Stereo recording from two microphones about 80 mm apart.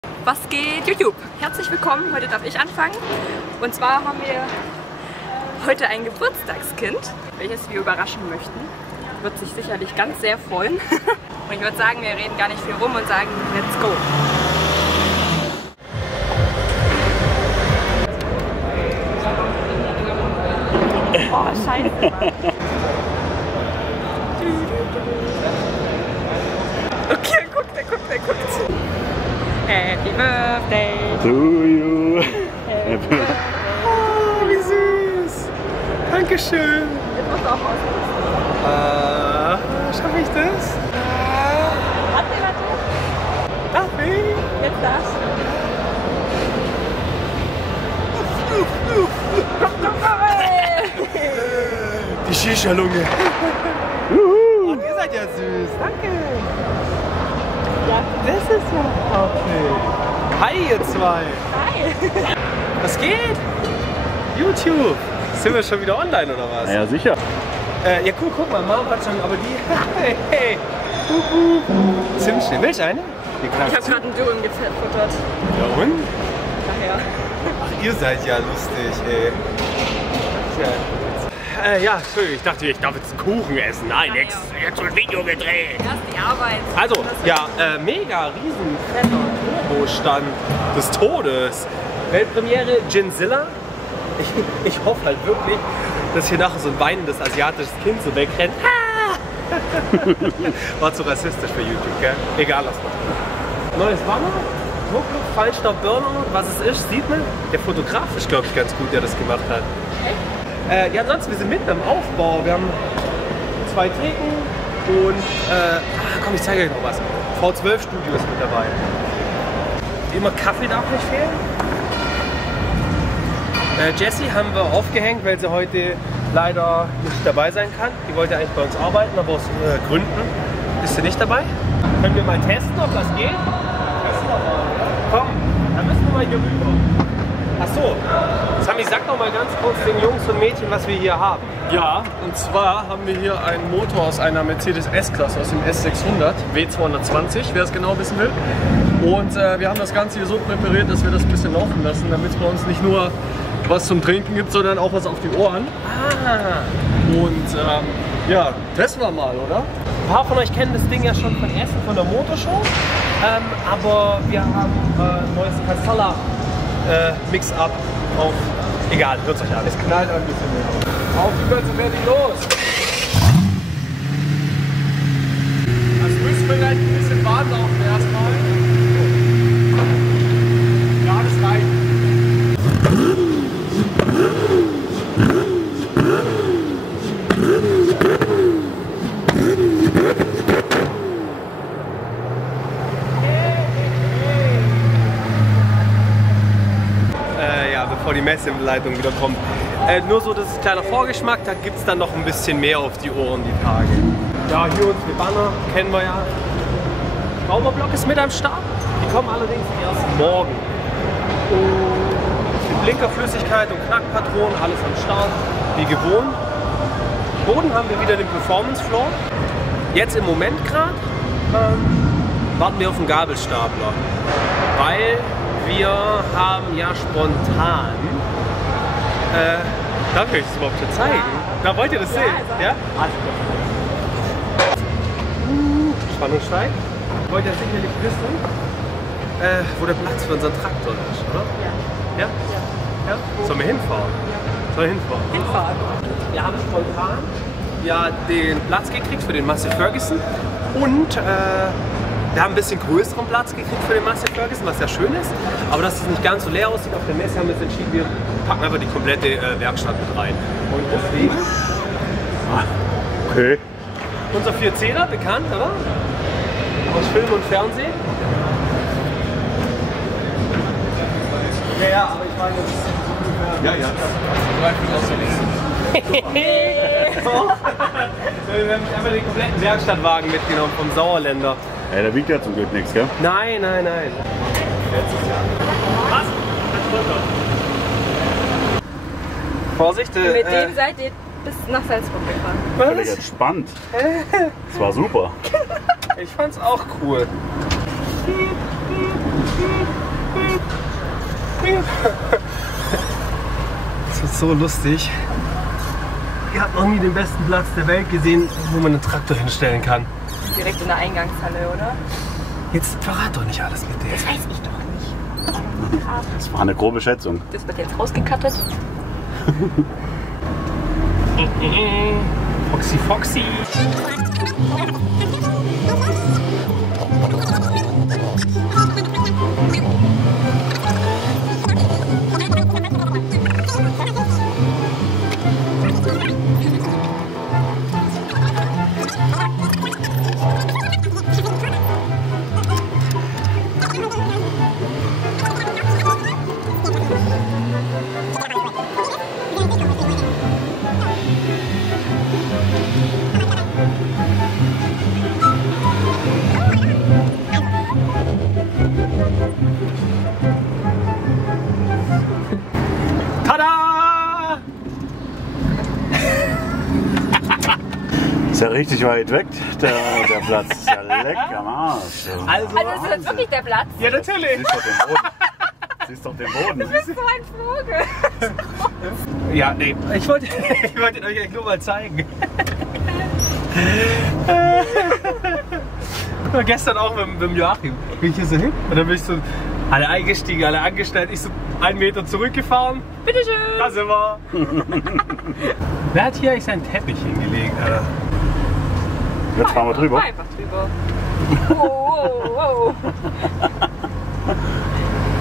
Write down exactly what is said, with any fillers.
Was geht, YouTube? Herzlich willkommen, heute darf ich anfangen. Und zwar haben wir heute ein Geburtstagskind, welches wir überraschen möchten. Wird sich sicherlich ganz sehr freuen. Und ich würde sagen, wir reden gar nicht viel rum und sagen, let's go! Oh, scheiße. Okay, er guckt, er guckt, er guckt. Happy Birthday to you. Happy Birthday. Oh, wie süß. Dankeschön. Jetzt musst du auch ausprobieren. Äh, schaffe ich das? Warte, warte. Darf ich? Jetzt das. Die Shisha-Lunge. Oh, ihr seid ja süß. Danke. Ja, das ist ja okay. Hi, ihr zwei. Hi. Was geht? YouTube. Sind wir schon wieder online oder was? Ja, sicher. Äh, ja, guck, guck mal, Mom hat schon, aber die. Hey, hey. Ziemlich schnell. Willst du eine? Ich habe gerade einen Dürren gefuttert. Ja, und? Nachher. Ach, ihr seid ja lustig, ey. Ja. Äh, ja, Entschuldigung, ich dachte, ich darf jetzt einen Kuchen essen. Nein, jetzt, jetzt wird ein Video gedreht. Erst die Arbeit. Also, ja, äh, mega riesen fetter Turbo-Stand des Todes. Weltpremiere Ginzilla. Ich, ich hoffe halt wirklich, dass hier nachher so ein weinendes asiatisches Kind so wegrennt. War zu rassistisch für YouTube, gell? Egal, lass mal. Neues Banner. Druckluft, Feinstaubburner, was es ist, sieht man. Der Fotograf ist, glaube ich, ganz gut, der das gemacht hat. Echt? Äh, ja, ansonsten, wir sind mitten im Aufbau. Wir haben zwei Theken und, äh, ah, komm, ich zeige euch noch was. V zwölf Studio ist mit dabei. Immer Kaffee darf nicht fehlen. Äh, Jessie haben wir aufgehängt, weil sie heute leider nicht dabei sein kann. Die wollte eigentlich bei uns arbeiten, aber aus äh, Gründen ist sie nicht dabei. Können wir mal testen, ob das geht? Testen wir mal, oder? Komm, dann müssen wir mal hier rüber. Achso, Sami, sag doch mal ganz kurz den Jungs und Mädchen, was wir hier haben. Ja, und zwar haben wir hier einen Motor aus einer Mercedes S-Klasse, aus dem S sechshundert, W zweihundertzwanzig, wer es genau wissen will. Und äh, wir haben das Ganze hier so präpariert, dass wir das ein bisschen laufen lassen, damit es bei uns nicht nur was zum Trinken gibt, sondern auch was auf die Ohren. Ah. Und ähm, ja, testen wir mal, oder? Ein paar von euch kennen das Ding ja schon von Essen, von der Motorshow. Ähm, aber wir haben äh, neues Kassala äh, Mix-Up auf, egal, hört euch an. Es knallt ein bisschen mehr. Auf die Plätze, fertig, los! Das müssen wir gleich ein bisschen warten laufen erstmal. Ja, das reicht. Bevor die Messeleitung wieder kommt. Äh, nur so, das ist ein kleiner Vorgeschmack, da gibt es dann noch ein bisschen mehr auf die Ohren die Tage. Ja, hier unsere Banner, kennen wir ja. Schrauberblock ist mit am Start. Die kommen allerdings erst morgen. Und Blinkerflüssigkeit und Knackpatronen, alles am Start, wie gewohnt. Oben haben wir wieder den Performance Floor. Jetzt im Moment gerade ähm, warten wir auf den Gabelstapler, weil wir haben ja spontan, äh, darf ich das überhaupt schon zeigen? Ja. Da wollt ihr das ja, sehen? Also, ja? Also. Uh, Spannung steigt. Wollt ihr sicherlich wissen, äh, wo der Platz für unseren Traktor ist, oder? Ja. Ja? Ja. Ja? Sollen wir hinfahren? Ja. Sollen wir hinfahren? Hinfahren. Wir haben spontan ja den Platz gekriegt für den Massey Ferguson und äh, wir haben ein bisschen größeren Platz gekriegt für den Massey Ferguson, was ja schön ist. Aber dass es nicht ganz so leer aussieht auf der Messe, haben wir uns entschieden, wir packen einfach die komplette äh, Werkstatt mit rein. Und deswegen... Okay. Unser Vierzehner, bekannt, oder? Aus Film und Fernsehen. Ja, ja, aber ich meine, das ist ja, ja. Wir haben einfach den kompletten Werkstattwagen mitgenommen vom Sauerländer. Ja, der wiegt ja zum Glück nichts, gell? Nein, nein, nein. Was? Vorsicht! Mit äh, dem seid ihr bis nach Salzburg gefahren. Was? Ich bin jetzt spannend. Das war super. Ich fand's auch cool. Das wird so lustig. Ihr habt noch nie den besten Platz der Welt gesehen, wo man einen Traktor hinstellen kann. Direkt in der Eingangshalle, oder? Jetzt verrat doch nicht alles mit dir. Das weiß ich doch nicht. Das war eine grobe Schätzung. Das wird jetzt rausgekattet. Foxy Foxy. Ist ja richtig weit weg, der, der Platz. Ist ja lecker am Arsch. Also, also ist das wirklich der Platz? Ja, natürlich. Siehst doch den Boden. Du bist so ein Vogel. Ja, nee. Ich wollte, ich wollte euch eigentlich nur mal zeigen. Gestern auch mit, mit Joachim. Bin ich hier so hin und dann bin ich so alle eingestiegen, alle angestellt. Ich so einen Meter zurückgefahren. Bitteschön. Da sind wir. Wer hat hier eigentlich seinen Teppich hingelegt? Alter? Jetzt fahren wir drüber. Einfach drüber. Oh, oh, oh.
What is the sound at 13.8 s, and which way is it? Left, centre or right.
Vehicle, left.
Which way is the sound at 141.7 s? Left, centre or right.
Right.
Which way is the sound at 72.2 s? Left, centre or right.
Centre.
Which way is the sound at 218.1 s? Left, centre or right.
Centre.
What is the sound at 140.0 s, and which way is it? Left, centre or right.
Speech, centre.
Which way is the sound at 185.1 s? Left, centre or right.
Centre.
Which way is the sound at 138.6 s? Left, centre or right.
Centre.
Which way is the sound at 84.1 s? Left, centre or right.
Centre.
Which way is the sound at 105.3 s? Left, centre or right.
Centre.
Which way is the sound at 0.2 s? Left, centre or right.
Centre.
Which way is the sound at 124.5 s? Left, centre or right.
Centre.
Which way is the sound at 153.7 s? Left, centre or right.
Centre.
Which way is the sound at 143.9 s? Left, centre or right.
Centre.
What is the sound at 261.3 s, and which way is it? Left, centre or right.
Speech, left.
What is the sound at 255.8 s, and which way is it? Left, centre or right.
Speech, centre.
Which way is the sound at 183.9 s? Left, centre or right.
Centre.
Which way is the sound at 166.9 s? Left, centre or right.
Centre.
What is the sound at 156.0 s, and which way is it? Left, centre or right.
Speech, left.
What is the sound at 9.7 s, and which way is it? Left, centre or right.
Speech, left.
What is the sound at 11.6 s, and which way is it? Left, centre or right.
Speech, centre.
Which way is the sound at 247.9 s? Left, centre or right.
Centre.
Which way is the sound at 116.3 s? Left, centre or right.
Centre.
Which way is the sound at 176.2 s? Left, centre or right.
Centre.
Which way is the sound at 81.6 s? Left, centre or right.
Centre.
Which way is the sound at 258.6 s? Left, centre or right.
Centre.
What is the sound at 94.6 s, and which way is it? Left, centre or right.
Speech, right.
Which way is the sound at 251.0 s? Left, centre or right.
Centre.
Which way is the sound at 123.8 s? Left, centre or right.
Centre.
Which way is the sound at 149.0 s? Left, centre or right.
Centre.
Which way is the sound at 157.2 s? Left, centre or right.
Centre.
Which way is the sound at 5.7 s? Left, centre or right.
Centre.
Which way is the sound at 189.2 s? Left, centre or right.
Centre.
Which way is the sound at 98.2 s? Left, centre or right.
Centre.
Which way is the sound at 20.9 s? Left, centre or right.
Centre.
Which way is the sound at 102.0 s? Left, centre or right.
Centre.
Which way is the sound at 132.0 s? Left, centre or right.
Left.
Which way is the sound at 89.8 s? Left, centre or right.
Centre.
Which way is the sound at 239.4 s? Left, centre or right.
Centre.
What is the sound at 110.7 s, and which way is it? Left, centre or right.
Speech, centre.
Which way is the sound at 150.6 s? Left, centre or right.
Centre.